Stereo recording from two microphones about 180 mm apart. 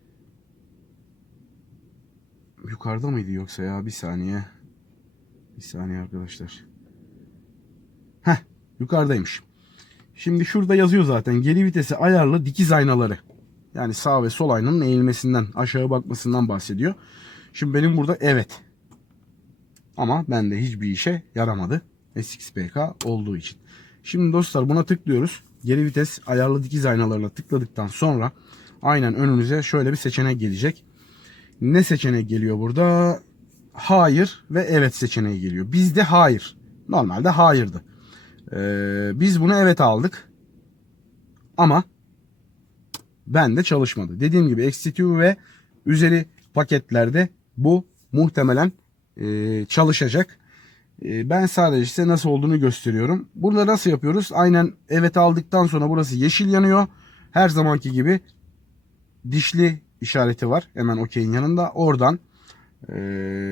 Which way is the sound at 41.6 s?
15° left (ahead or behind).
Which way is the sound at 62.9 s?
5° left (ahead or behind).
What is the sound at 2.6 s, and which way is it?
Speech, 20° left (ahead or behind).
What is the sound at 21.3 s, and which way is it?
Speech, 20° left (ahead or behind).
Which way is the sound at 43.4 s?
20° left (ahead or behind).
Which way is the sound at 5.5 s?
20° left (ahead or behind).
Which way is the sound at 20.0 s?
20° left (ahead or behind).